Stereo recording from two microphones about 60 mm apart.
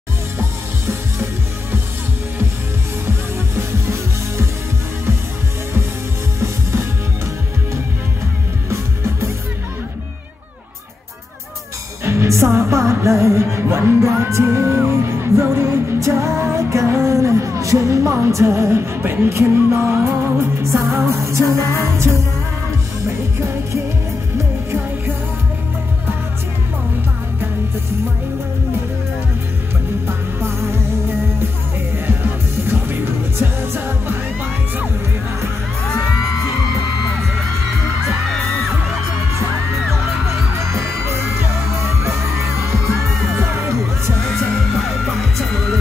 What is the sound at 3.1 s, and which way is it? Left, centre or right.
Music, right.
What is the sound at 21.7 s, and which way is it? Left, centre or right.
Music, right.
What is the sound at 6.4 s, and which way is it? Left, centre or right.
Music, right.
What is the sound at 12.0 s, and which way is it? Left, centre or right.
Music, right.